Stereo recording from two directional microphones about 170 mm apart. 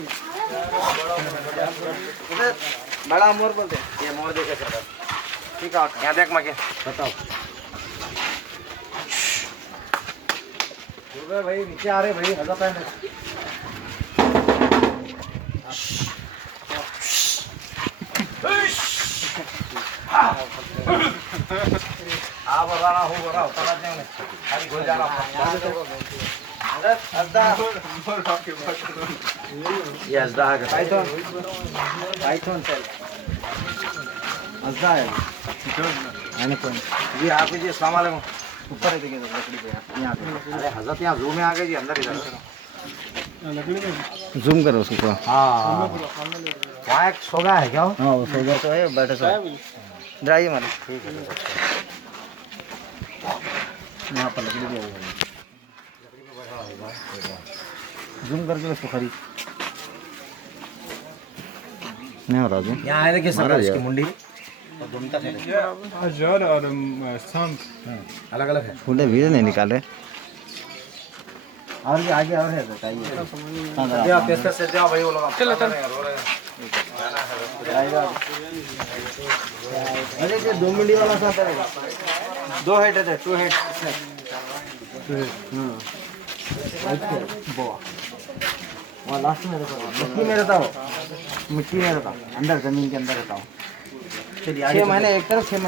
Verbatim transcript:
बड़ा मोर बोलते ये मोर देखे सर ठीक है यहाँ देख मके बताओ भाई नीचे आ रहे भाई हज़ार पैंट हाँ बराना हो बरा होता रहते हैं खाली घुल जाना अरे अद्दा ये अद्दा है पाइथन पाइथन चल अद्दा है आने कौन जी आप जी अस्सलाम वालेकुम ऊपर है देखिए लकड़ी पे यहाँ पे अरे हज़रत यहाँ जूम में आ गए जी अंदर इधर लकड़ी में जूम करो उसको थोड़ा हाँ वहाँ एक सोगा है क्या हाँ वो सोगा तो है बैठे सो ड्राई मारे ठीक है यहाँ पर लकड़ी भी लकड़ी पे बैठा है जूम करके उसको खरीद नहीं हो रहा जूम यहाँ है देखिए सर इसकी मुंडी हजार और अलग अलग है फूले वीडियो नहीं निकाले और भी आगे और है बताइए आप पेशकश से जाओ भाई वो लोग चलो चल अरे ये दो मिनट वाला साथ है दो हेड है टू हेड टू हेड हां वो वो लास्ट में रहता है मिट्टी में रहता हो मिट्टी में रहता अंदर जमीन के अंदर रहता हो छह महीने एक तरफ छह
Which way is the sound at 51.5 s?
10° right (ahead or behind).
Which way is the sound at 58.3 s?
10° right (ahead or behind).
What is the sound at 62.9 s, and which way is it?
Speech, 65° left (ahead or behind).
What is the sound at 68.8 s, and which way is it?
Speech, 65° right (ahead or behind).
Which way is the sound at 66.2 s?
65° left (ahead or behind).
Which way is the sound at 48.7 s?
60° right (ahead or behind).